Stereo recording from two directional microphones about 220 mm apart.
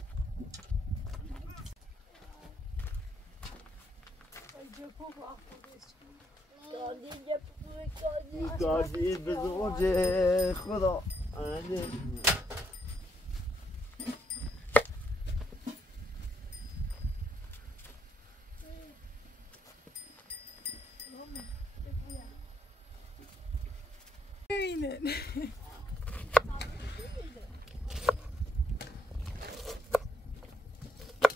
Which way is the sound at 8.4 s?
15° left (ahead or behind).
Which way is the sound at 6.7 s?
20° right (ahead or behind).